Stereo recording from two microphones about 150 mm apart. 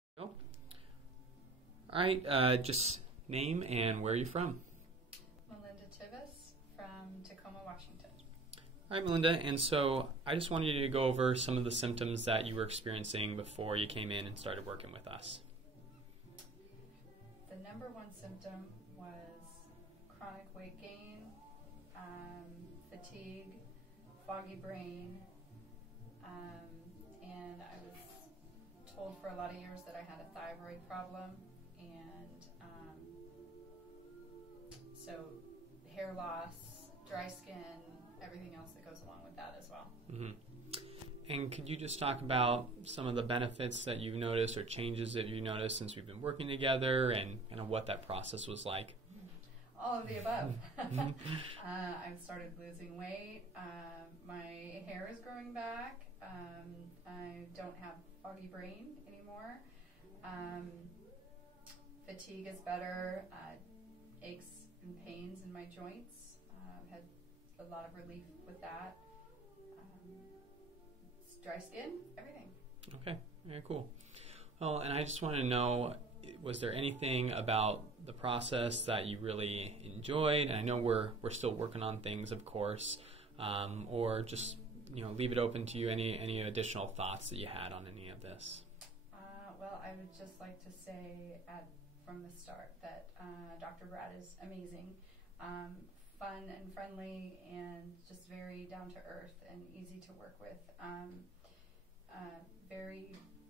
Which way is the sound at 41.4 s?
45° right (ahead or behind).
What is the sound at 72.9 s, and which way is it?
Speech, 40° right (ahead or behind).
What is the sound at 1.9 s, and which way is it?
Speech, 40° right (ahead or behind).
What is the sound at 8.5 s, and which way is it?
Speech, 35° right (ahead or behind).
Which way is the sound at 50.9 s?
40° right (ahead or behind).